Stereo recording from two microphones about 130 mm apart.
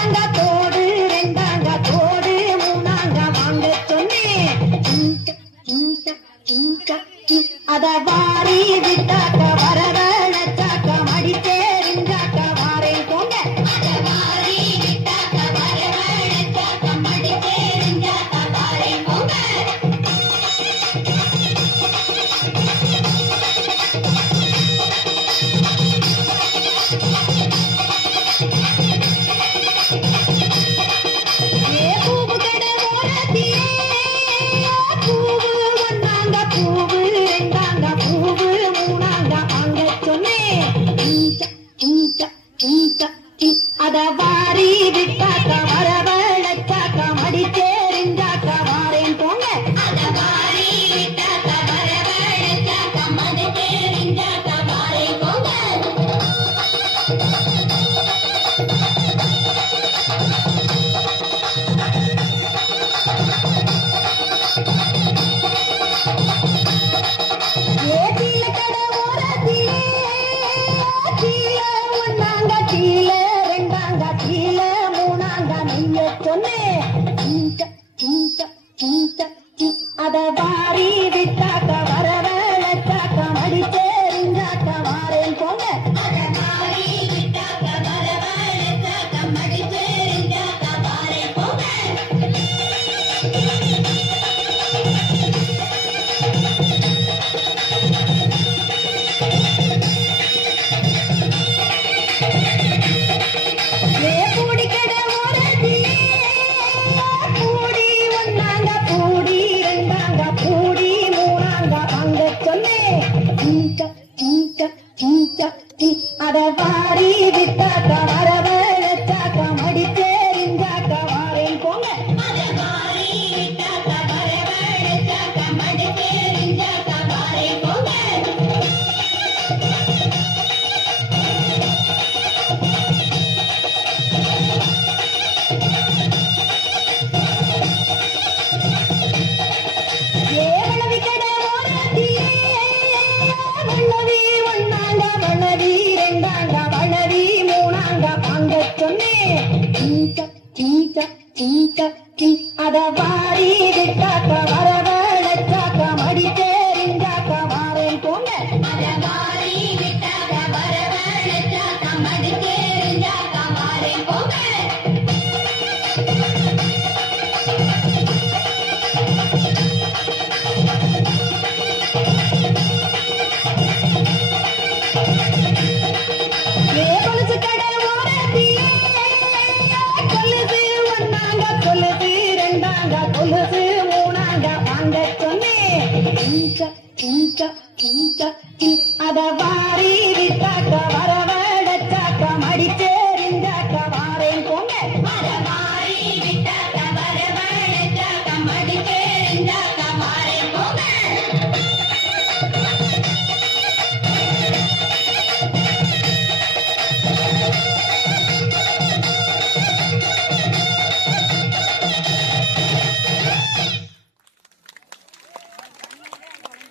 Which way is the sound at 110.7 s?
40° right (ahead or behind).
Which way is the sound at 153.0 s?
25° right (ahead or behind).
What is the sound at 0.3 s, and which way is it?
Music, 55° right (ahead or behind).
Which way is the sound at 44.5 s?
85° right.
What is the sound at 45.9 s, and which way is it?
Music, 60° right (ahead or behind).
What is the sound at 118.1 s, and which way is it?
Music, 25° left (ahead or behind).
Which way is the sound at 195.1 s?
35° right (ahead or behind).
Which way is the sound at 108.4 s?
30° left (ahead or behind).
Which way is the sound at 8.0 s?
50° right (ahead or behind).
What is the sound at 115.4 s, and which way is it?
Music, 25° left (ahead or behind).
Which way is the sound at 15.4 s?
55° right (ahead or behind).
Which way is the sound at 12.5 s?
70° right (ahead or behind).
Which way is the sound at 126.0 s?
30° left (ahead or behind).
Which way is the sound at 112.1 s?
25° left (ahead or behind).